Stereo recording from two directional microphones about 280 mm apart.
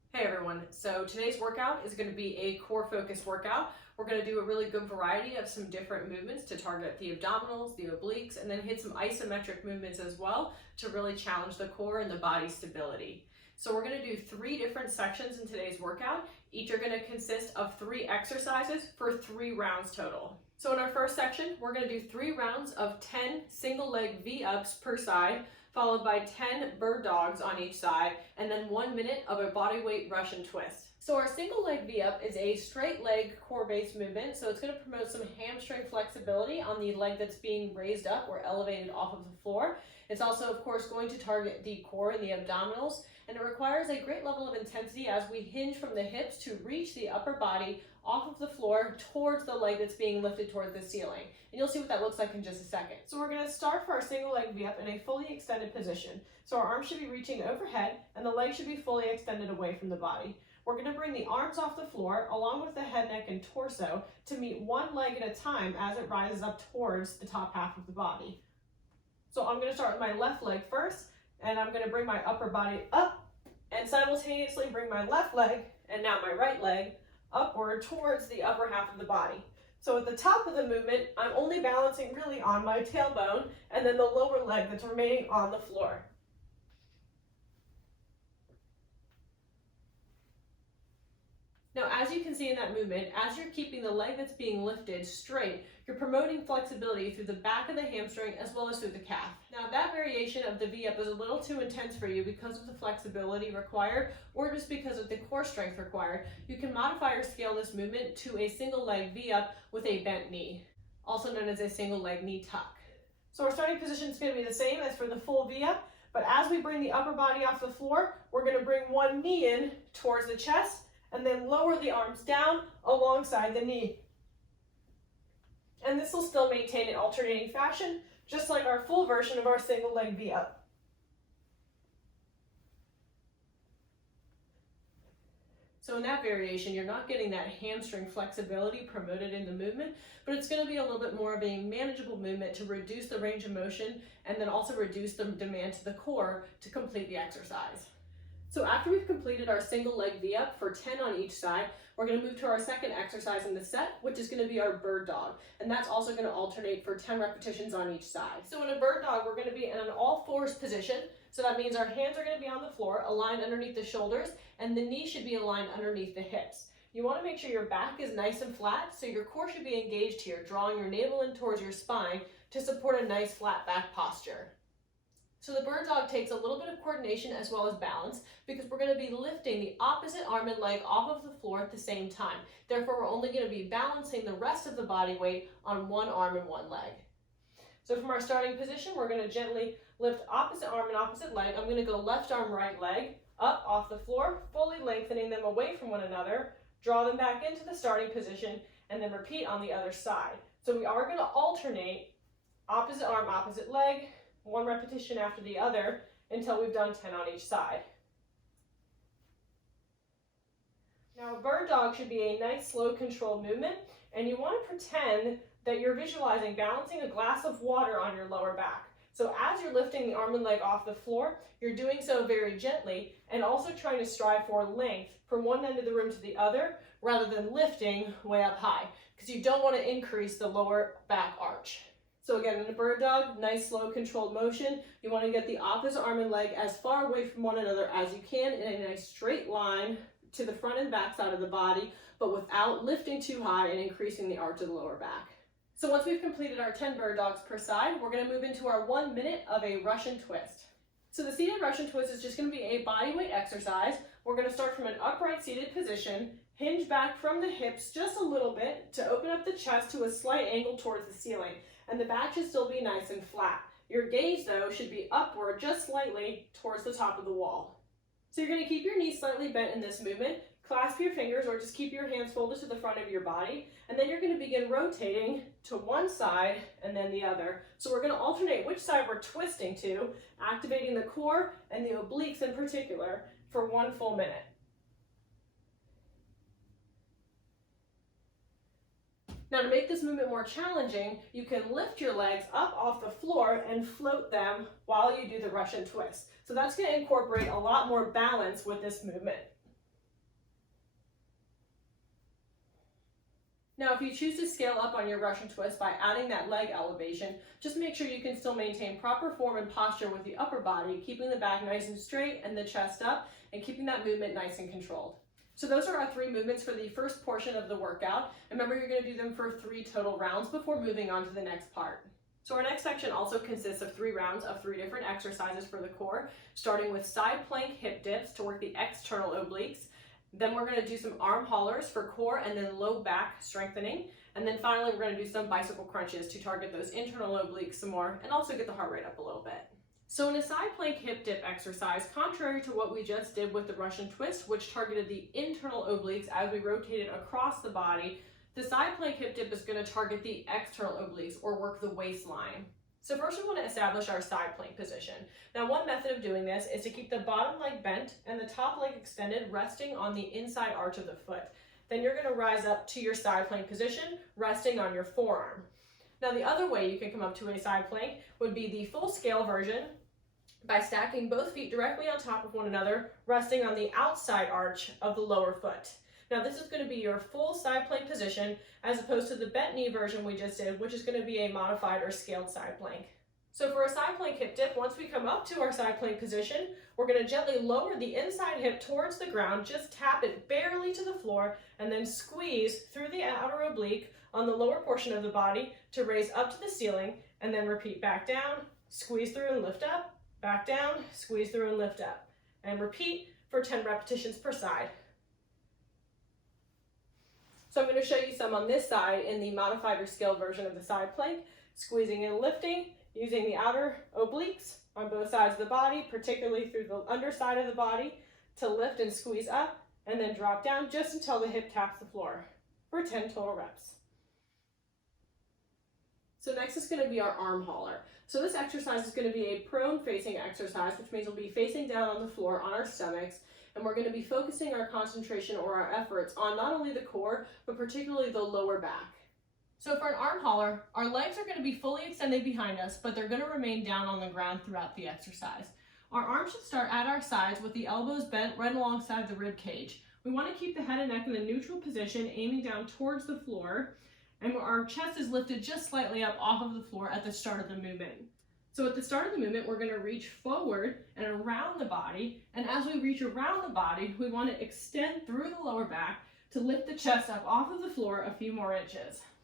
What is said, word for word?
Hey everyone, so today's workout is going to be a core focus workout. We're going to do a really good variety of some different movements to target the abdominals, the obliques, and then hit some isometric movements as well to really challenge the core and the body stability. So we're going to do three different sections in today's workout. Each are going to consist of three exercises for three rounds total. So in our first section, we're going to do three rounds of ten single leg V-ups per side, followed by ten bird dogs on each side, and then one minute of a bodyweight Russian twist. So our single leg V-up is a straight leg core-based movement, so it's going to promote some hamstring flexibility on the leg that's being raised up or elevated off of the floor. It's also, of course, going to target the core and the abdominals, and it requires a great level of intensity as we hinge from the hips to reach the upper body off of the floor towards the leg that's being lifted towards the ceiling. And you'll see what that looks like in just a second. So we're going to start for our single leg V-up in a fully extended position. So our arms should be reaching overhead and the leg should be fully extended away from the body. We're going to bring the arms off the floor along with the head, neck, and torso to meet one leg at a time as it rises up towards the top half of the body. So I'm going to start with my left leg first, and I'm going to bring my upper body up and simultaneously bring my left leg and now my right leg upward towards the upper half of the body. So at the top of the movement, I'm only balancing really on my tailbone and then the lower leg that's remaining on the floor. Now, as you can see in that movement, as you're keeping the leg that's being lifted straight, you're promoting flexibility through the back of the hamstring as well as through the calf. Now, that variation of the V-up is a little too intense for you because of the flexibility required or just because of the core strength required. You can modify or scale this movement to a single leg V-up with a bent knee, also known as a single leg knee tuck. So our starting position is going to be the same as for the full V-up, but as we bring the upper body off the floor, we're going to bring one knee in towards the chest and then lower the arms down alongside the knee. And this will still maintain an alternating fashion, just like our full version of our single leg V-up. So in that variation, you're not getting that hamstring flexibility promoted in the movement, but it's going to be a little bit more of a manageable movement to reduce the range of motion and then also reduce the demand to the core to complete the exercise. So after we've completed our single leg V-up for ten on each side, we're going to move to our second exercise in the set, which is going to be our bird dog. And that's also going to alternate for ten repetitions on each side. So in a bird dog, we're going to be in an all fours position. So that means our hands are going to be on the floor, aligned underneath the shoulders, and the knees should be aligned underneath the hips. You want to make sure your back is nice and flat, so your core should be engaged here, drawing your navel in towards your spine to support a nice flat back posture. So the bird dog takes a little bit of coordination as well as balance because we're going to be lifting the opposite arm and leg off of the floor at the same time. Therefore, we're only going to be balancing the rest of the body weight on one arm and one leg. So from our starting position, we're going to gently lift opposite arm and opposite leg. I'm going to go left arm, right leg, up off the floor, fully lengthening them away from one another, draw them back into the starting position, and then repeat on the other side. So we are going to alternate opposite arm, opposite leg, one repetition after the other until we've done ten on each side. Now a bird dog should be a nice slow controlled movement, and you want to pretend that you're visualizing balancing a glass of water on your lower back. So as you're lifting the arm and leg off the floor, you're doing so very gently and also trying to strive for length from one end of the room to the other rather than lifting way up high because you don't want to increase the lower back arch. So again, in a bird dog, nice, slow, controlled motion. You want to get the opposite arm and leg as far away from one another as you can in a nice straight line to the front and back side of the body, but without lifting too high and increasing the arch of the lower back. So once we've completed our ten bird dogs per side, we're going to move into our one minute of a Russian twist. So the seated Russian twist is just going to be a bodyweight exercise. We're going to start from an upright seated position, hinge back from the hips just a little bit to open up the chest to a slight angle towards the ceiling. And the back should still be nice and flat. Your gaze, though, should be upward just slightly towards the top of the wall. So you're going to keep your knees slightly bent in this movement, clasp your fingers or just keep your hands folded to the front of your body, and then you're going to begin rotating to one side and then the other. So we're going to alternate which side we're twisting to, activating the core and the obliques in particular for one full minute. Now to make this movement more challenging, you can lift your legs up off the floor and float them while you do the Russian twist. So that's going to incorporate a lot more balance with this movement. Now if you choose to scale up on your Russian twist by adding that leg elevation, just make sure you can still maintain proper form and posture with the upper body, keeping the back nice and straight and the chest up, and keeping that movement nice and controlled. So those are our three movements for the first portion of the workout. Remember, you're going to do them for three total rounds before moving on to the next part. So our next section also consists of three rounds of three different exercises for the core, starting with side plank hip dips to work the external obliques. Then we're going to do some arm haulers for core and then low back strengthening. And then finally, we're going to do some bicycle crunches to target those internal obliques some more and also get the heart rate up a little bit. So in a side plank hip dip exercise, contrary to what we just did with the Russian twist, which targeted the internal obliques as we rotated across the body, the side plank hip dip is going to target the external obliques or work the waistline. So first we want to establish our side plank position. Now one method of doing this is to keep the bottom leg bent and the top leg extended, resting on the inside arch of the foot. Then you're going to rise up to your side plank position, resting on your forearm. Now the other way you can come up to a side plank would be the full scale version by stacking both feet directly on top of one another, resting on the outside arch of the lower foot. Now this is going to be your full side plank position as opposed to the bent knee version we just did, which is going to be a modified or scaled side plank. So for a side plank hip dip, once we come up to our side plank position, we're going to gently lower the inside hip towards the ground, just tap it barely to the floor, and then squeeze through the outer oblique on the lower portion of the body to raise up to the ceiling, and then repeat back down, squeeze through and lift up, back down, squeeze through and lift up, and repeat for ten repetitions per side. So I'm going to show you some on this side in the modified or scaled version of the side plank, squeezing and lifting, using the outer obliques on both sides of the body, particularly through the underside of the body, to lift and squeeze up, and then drop down just until the hip taps the floor for ten total reps. So next is going to be our arm hauler. So this exercise is going to be a prone facing exercise, which means we'll be facing down on the floor on our stomachs, and we're going to be focusing our concentration or our efforts on not only the core, but particularly the lower back. So for an arm hauler, our legs are going to be fully extended behind us, but they're going to remain down on the ground throughout the exercise. Our arms should start at our sides with the elbows bent right alongside the rib cage. We want to keep the head and neck in a neutral position, aiming down towards the floor, and our chest is lifted just slightly up off of the floor at the start of the movement. So at the start of the movement, we're going to reach forward and around the body, and as we reach around the body, we want to extend through the lower back to lift the chest up off of the floor a few more inches.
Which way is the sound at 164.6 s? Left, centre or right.
Centre.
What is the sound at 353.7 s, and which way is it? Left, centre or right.
A woman's voice, centre.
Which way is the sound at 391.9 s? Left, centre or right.
Centre.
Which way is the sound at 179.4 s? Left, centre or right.
Centre.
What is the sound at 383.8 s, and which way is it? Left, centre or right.
Speech, centre.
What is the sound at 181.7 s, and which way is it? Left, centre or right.
Speech, centre.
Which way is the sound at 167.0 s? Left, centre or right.
Centre.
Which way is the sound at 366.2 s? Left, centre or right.
Centre.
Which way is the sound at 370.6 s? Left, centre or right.
Centre.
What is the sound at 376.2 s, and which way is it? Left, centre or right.
Speech, centre.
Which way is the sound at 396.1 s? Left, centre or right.
Centre.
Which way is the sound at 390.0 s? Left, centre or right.
Centre.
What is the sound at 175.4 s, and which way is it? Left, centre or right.
Speech, centre.